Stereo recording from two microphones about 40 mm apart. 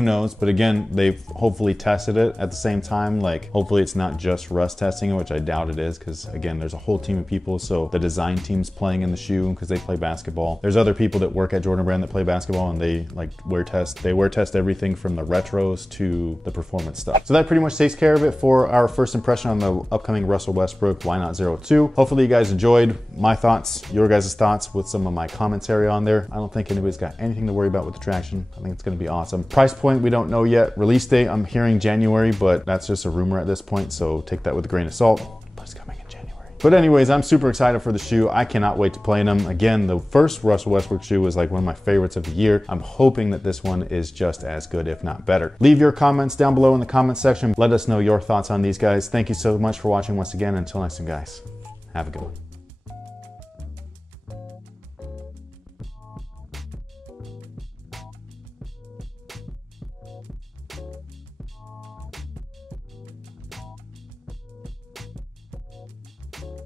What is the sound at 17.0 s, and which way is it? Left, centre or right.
Speech, centre.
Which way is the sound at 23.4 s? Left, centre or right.
Centre.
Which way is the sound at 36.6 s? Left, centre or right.
Centre.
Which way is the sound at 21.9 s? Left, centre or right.
Centre.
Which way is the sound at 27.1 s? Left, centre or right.
Centre.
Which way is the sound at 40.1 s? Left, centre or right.
Centre.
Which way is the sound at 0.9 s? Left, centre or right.
Centre.